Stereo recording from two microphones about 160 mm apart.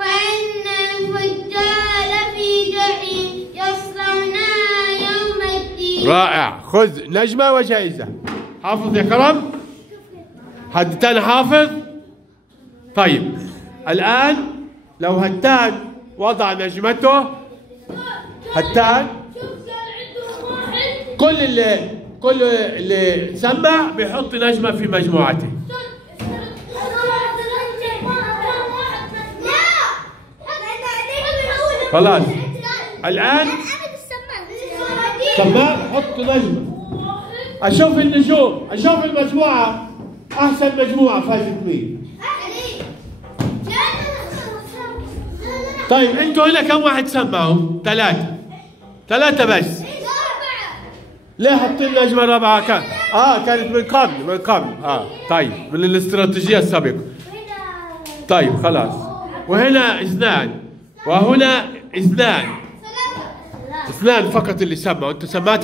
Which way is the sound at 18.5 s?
20° right (ahead or behind).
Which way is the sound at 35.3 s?
35° right (ahead or behind).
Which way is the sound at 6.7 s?
25° right (ahead or behind).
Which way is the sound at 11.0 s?
5° right (ahead or behind).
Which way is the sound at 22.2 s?
25° right (ahead or behind).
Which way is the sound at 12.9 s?
10° right (ahead or behind).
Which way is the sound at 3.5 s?
5° right (ahead or behind).